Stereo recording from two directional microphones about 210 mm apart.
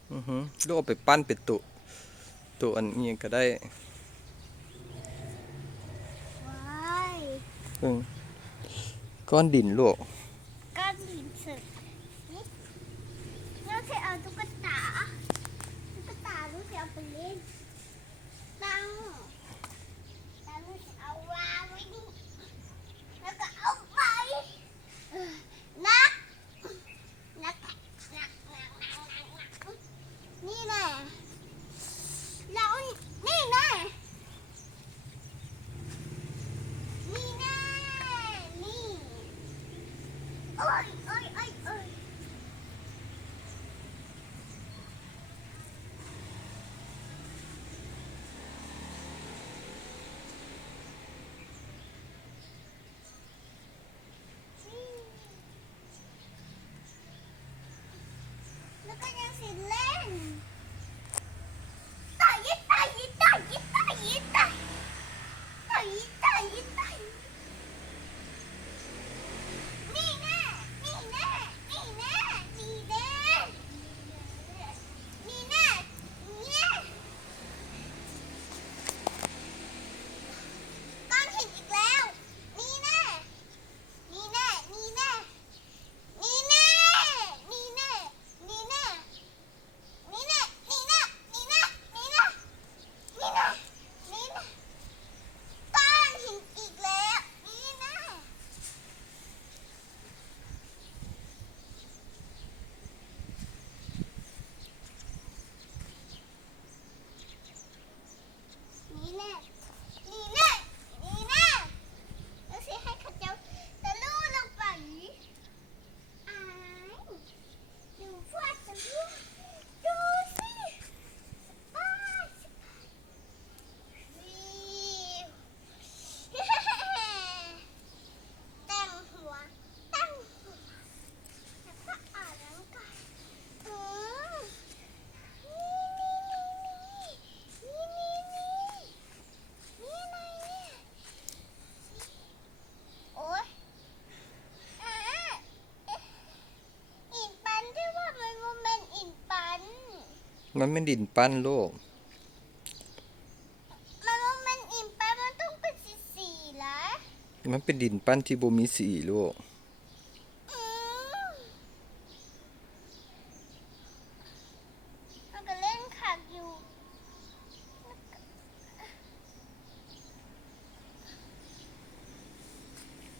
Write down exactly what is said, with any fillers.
อือฮึลูกเอาไปปั้นเป็นตุตุอันนี้ก็ได้อืมก้อนดินลูกก้อนดินสึกนี่เราจะเอาตุ๊กตาตุ๊กตาลูกจะเอาไปเล่นตั้งแล้วลูกจะเอาวางไว้นี่แล้วก็เอาไปนักนักนักนักนักนักนี่แน่แล้วนี่แน่มันไม่ดินปั้นลูกมันมันอิ่มไปมันต้องเป็นสีสีละมันเป็นดินปั้นที่บ่มีสีลูกมันก็เล่นขักอยู่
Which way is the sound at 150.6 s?
5° right (ahead or behind).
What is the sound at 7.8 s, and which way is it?
Speech, 20° left (ahead or behind).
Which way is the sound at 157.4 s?
5° right (ahead or behind).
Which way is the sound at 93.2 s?
10° right (ahead or behind).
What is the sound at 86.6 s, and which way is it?
Baby cry, 5° right (ahead or behind).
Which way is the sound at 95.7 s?
10° right (ahead or behind).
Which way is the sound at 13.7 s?
5° left (ahead or behind).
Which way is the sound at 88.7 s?
15° right (ahead or behind).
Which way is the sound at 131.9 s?
Centre (ahead or behind).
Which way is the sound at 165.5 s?
5° right (ahead or behind).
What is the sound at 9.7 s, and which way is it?
Speech, 5° left (ahead or behind).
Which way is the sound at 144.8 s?
5° right (ahead or behind).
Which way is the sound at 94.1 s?
10° right (ahead or behind).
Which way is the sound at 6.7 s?
10° left (ahead or behind).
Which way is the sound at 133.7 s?
5° right (ahead or behind).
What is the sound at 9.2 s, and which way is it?
Speech, 20° left (ahead or behind).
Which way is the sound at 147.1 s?
5° right (ahead or behind).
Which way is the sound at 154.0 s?
5° right (ahead or behind).